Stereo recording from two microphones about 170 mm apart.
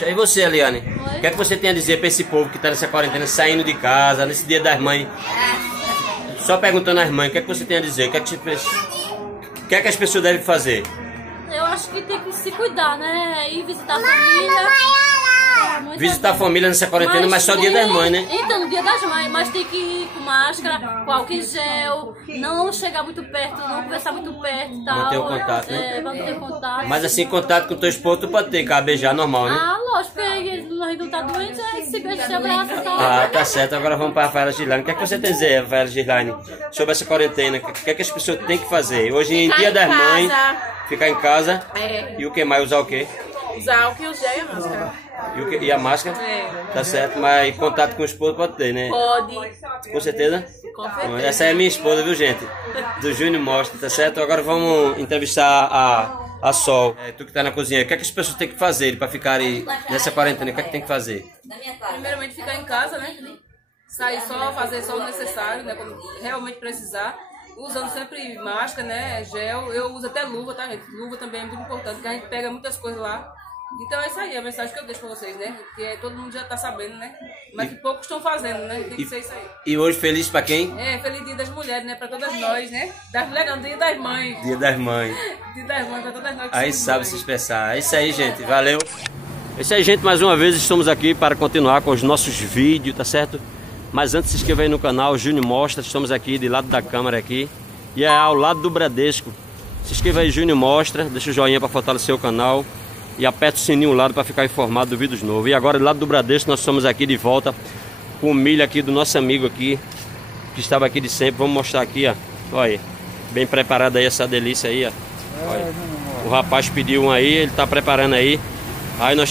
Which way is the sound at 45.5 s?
5° left (ahead or behind).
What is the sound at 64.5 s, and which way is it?
A woman's voice, 35° left (ahead or behind).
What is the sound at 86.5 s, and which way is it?
Speech, centre (ahead or behind).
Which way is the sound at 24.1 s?
10° left (ahead or behind).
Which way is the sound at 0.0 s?
Centre (ahead or behind).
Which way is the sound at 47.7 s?
5° left (ahead or behind).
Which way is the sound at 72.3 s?
Centre (ahead or behind).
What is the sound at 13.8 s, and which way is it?
Speech, centre (ahead or behind).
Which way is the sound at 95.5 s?
Centre (ahead or behind).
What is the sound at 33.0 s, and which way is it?
Speech, centre (ahead or behind).